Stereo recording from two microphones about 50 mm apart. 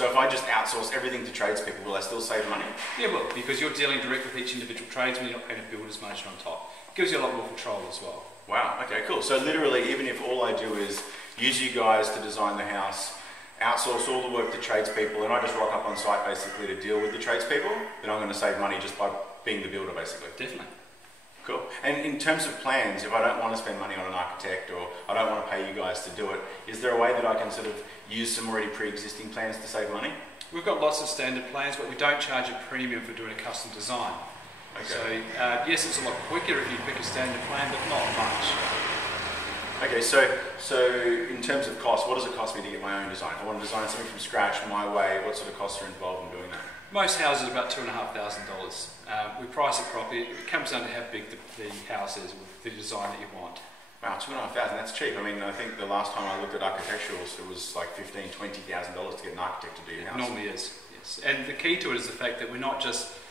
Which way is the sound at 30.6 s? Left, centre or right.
Centre.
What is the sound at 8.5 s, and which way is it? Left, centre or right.
A man's voice, centre.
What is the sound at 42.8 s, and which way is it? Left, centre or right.
Speech, centre.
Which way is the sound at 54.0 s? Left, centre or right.
Centre.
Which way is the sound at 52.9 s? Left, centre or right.
Centre.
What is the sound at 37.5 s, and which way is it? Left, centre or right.
Speech, right.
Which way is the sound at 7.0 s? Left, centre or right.
Centre.